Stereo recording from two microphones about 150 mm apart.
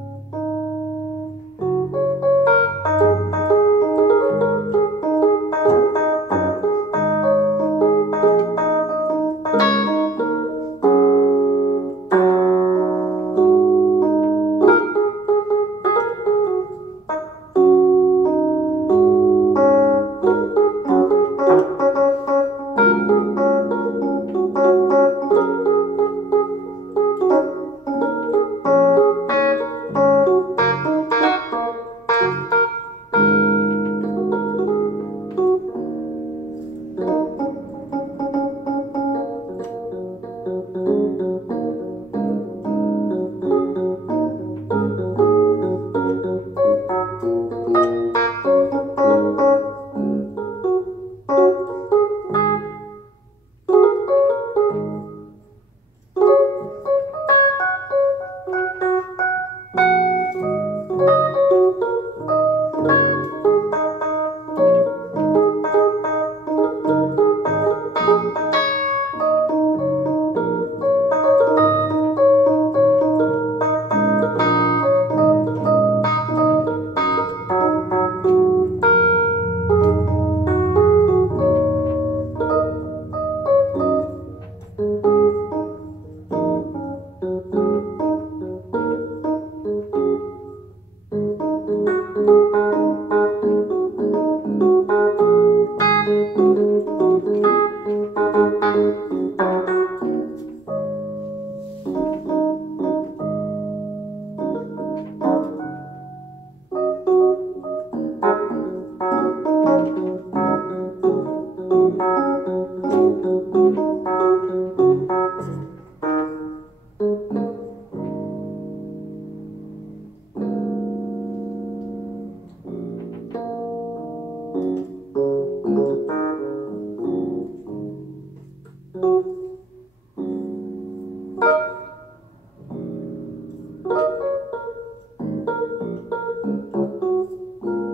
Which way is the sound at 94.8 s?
25° left (ahead or behind).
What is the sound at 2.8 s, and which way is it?
Music, 25° left (ahead or behind).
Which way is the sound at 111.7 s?
20° left (ahead or behind).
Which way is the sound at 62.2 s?
20° left (ahead or behind).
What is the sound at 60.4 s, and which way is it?
Music, 15° left (ahead or behind).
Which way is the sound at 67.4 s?
25° left (ahead or behind).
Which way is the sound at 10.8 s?
25° left (ahead or behind).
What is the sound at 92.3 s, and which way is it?
Keyboard, 25° left (ahead or behind).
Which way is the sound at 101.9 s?
20° left (ahead or behind).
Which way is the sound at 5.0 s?
25° left (ahead or behind).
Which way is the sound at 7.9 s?
25° left (ahead or behind).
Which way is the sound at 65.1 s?
25° left (ahead or behind).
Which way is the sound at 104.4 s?
20° left (ahead or behind).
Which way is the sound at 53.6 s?
20° left (ahead or behind).